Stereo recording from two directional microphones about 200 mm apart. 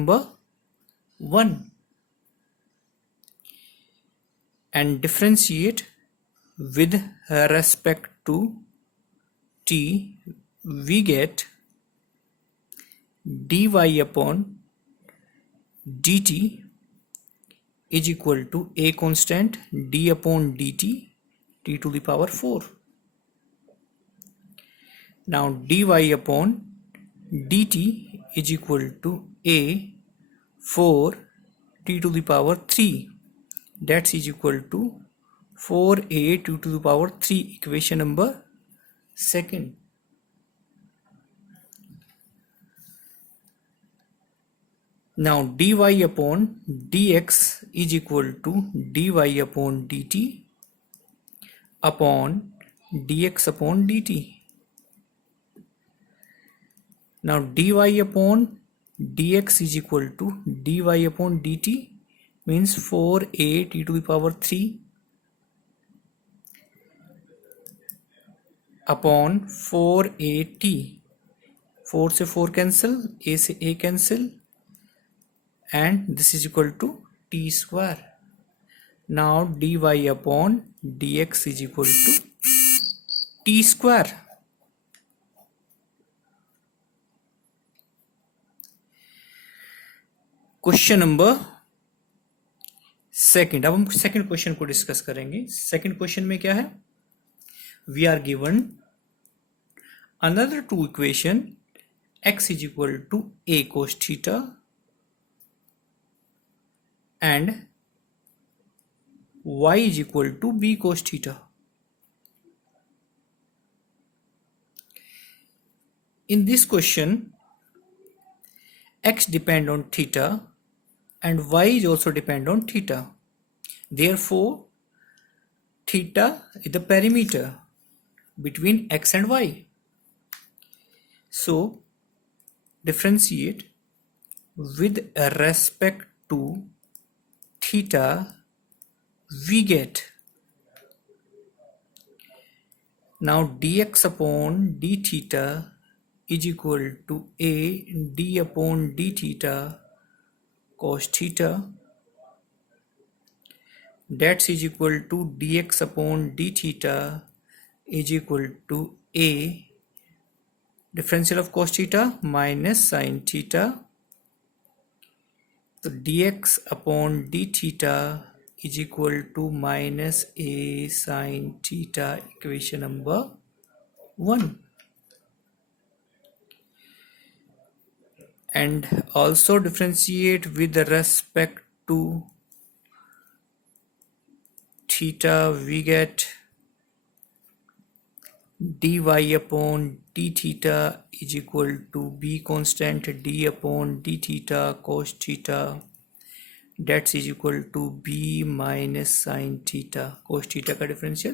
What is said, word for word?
number one and differentiate with respect to t, we get dy upon dt is equal to a constant d upon dt t to the power four. Now dy upon dt is equal to a four t to the power three, that is equal to four a t to the power three, equation number second. Now dy upon dx is equal to dy upon dt upon dx upon dt. Now dy upon dx is equal to dy upon dt, means four a t to the power three upon four a t, four से four cancel, a से a cancel, and this is equal to t square. Now dy upon dx is equal to t square. Question number second. अब हम second question को discuss करेंगे. Second question में क्या है? We are given another two equation x is equal to a cos theta and y is equal to b cos theta. In this question, x depend on theta and y is also depend on theta. Therefore, theta is the perimeter between x and y. So, differentiate with respect to theta, we get now dx upon d theta is equal to a d upon d theta cos theta, that is equal to dx upon d theta is equal to a differential of cos theta minus sin theta. So dx upon d theta is equal to minus a sin theta, equation number one. And also differentiate with respect to theta, we get dy upon d theta is equal to b constant d upon d theta cos theta, that is equal to b minus sin theta. Cos theta का differential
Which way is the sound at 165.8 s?
55° left (ahead or behind).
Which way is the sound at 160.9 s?
55° left (ahead or behind).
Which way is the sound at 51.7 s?
55° left (ahead or behind).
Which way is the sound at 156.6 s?
55° left (ahead or behind).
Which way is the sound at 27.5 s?
55° left (ahead or behind).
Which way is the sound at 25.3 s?
50° left (ahead or behind).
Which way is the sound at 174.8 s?
15° left (ahead or behind).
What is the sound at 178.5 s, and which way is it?
Speech, 55° left (ahead or behind).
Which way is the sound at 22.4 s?
45° left (ahead or behind).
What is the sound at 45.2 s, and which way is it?
Speech, 50° left (ahead or behind).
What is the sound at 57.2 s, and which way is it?
Speech, 55° left (ahead or behind).